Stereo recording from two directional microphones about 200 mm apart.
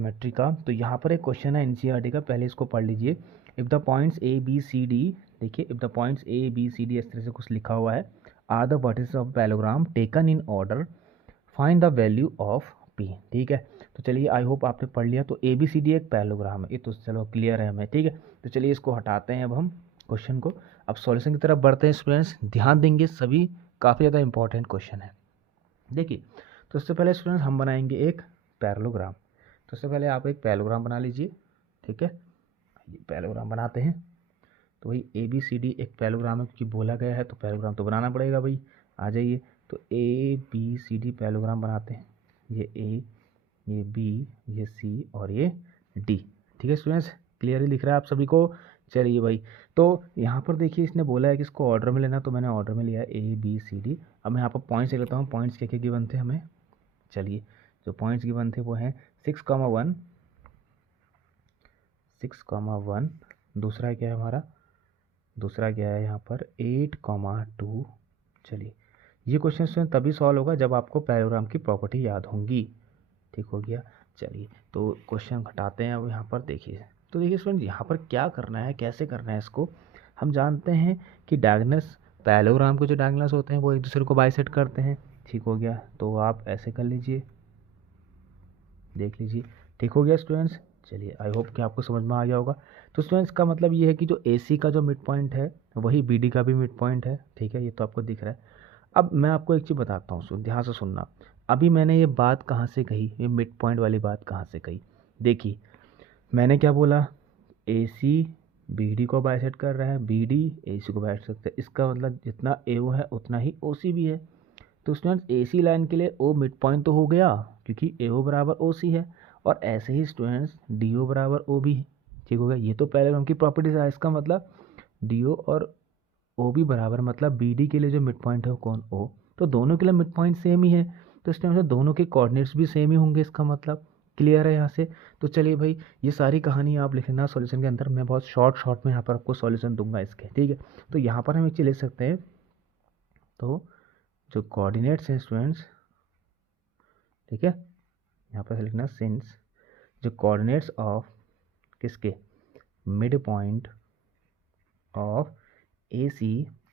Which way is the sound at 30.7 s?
30° right (ahead or behind).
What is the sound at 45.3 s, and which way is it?
Speech, 10° right (ahead or behind).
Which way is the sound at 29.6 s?
40° right (ahead or behind).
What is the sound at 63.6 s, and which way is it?
Speech, 10° right (ahead or behind).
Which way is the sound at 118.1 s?
30° right (ahead or behind).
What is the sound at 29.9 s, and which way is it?
Speech, 20° right (ahead or behind).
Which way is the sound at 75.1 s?
25° right (ahead or behind).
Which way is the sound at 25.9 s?
30° right (ahead or behind).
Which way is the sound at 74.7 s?
40° right (ahead or behind).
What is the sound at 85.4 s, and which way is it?
Speech, 15° right (ahead or behind).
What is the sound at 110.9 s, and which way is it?
Speech, 20° right (ahead or behind).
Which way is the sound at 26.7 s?
20° right (ahead or behind).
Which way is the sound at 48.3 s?
30° right (ahead or behind).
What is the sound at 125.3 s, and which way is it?
Speech, 25° right (ahead or behind).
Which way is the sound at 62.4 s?
20° right (ahead or behind).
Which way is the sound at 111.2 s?
10° right (ahead or behind).